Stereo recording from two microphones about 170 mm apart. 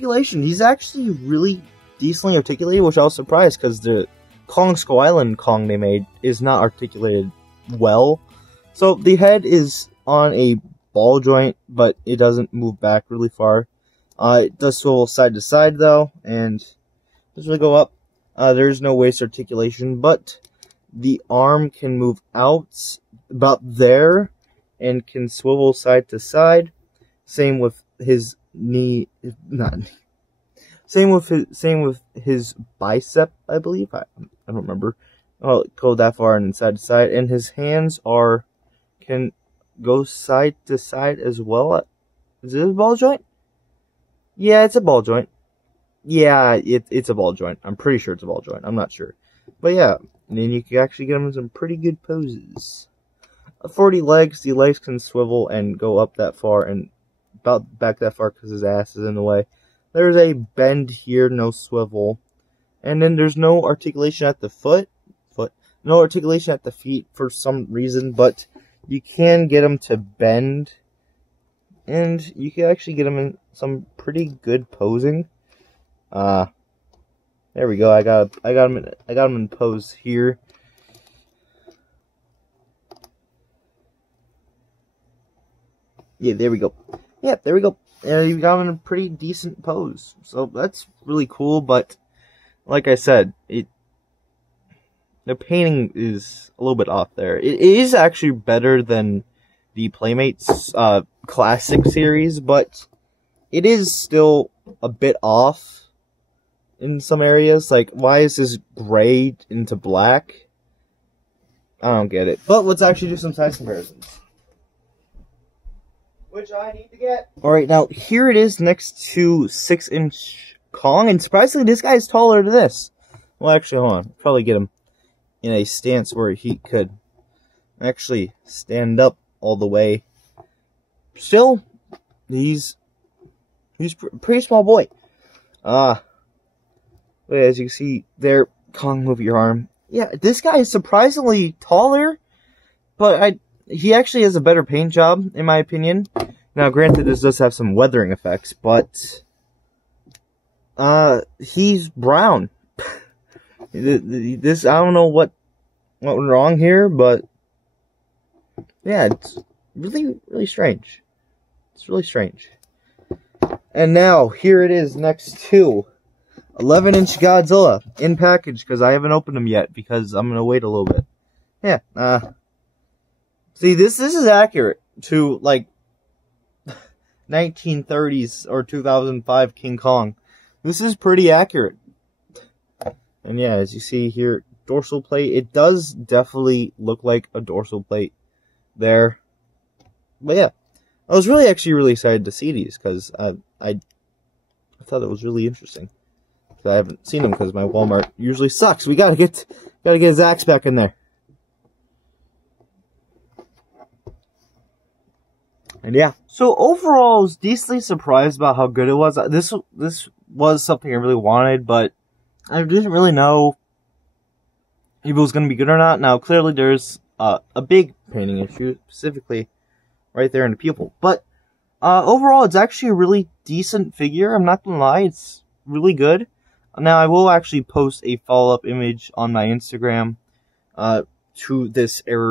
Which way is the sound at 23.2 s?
20° left (ahead or behind).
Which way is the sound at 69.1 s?
15° left (ahead or behind).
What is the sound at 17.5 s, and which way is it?
Speech, 30° left (ahead or behind).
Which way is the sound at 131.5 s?
25° left (ahead or behind).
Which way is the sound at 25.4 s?
15° left (ahead or behind).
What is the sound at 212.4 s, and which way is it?
Speech, 20° left (ahead or behind).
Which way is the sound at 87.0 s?
15° left (ahead or behind).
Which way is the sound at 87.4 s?
15° left (ahead or behind).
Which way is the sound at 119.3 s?
20° right (ahead or behind).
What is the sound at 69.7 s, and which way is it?
Speech, 10° left (ahead or behind).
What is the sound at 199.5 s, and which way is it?
Speech, 45° left (ahead or behind).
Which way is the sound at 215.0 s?
15° left (ahead or behind).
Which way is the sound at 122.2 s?
15° left (ahead or behind).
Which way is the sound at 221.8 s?
10° left (ahead or behind).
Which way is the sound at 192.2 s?
45° left (ahead or behind).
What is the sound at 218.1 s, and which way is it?
Speech, 30° right (ahead or behind).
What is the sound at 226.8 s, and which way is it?
Speech, 10° left (ahead or behind).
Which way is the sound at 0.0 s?
10° left (ahead or behind).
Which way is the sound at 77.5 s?
15° left (ahead or behind).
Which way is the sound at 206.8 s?
15° left (ahead or behind).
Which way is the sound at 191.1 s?
40° left (ahead or behind).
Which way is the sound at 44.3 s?
15° left (ahead or behind).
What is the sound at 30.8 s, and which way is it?
Speech, 15° left (ahead or behind).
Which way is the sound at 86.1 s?
15° left (ahead or behind).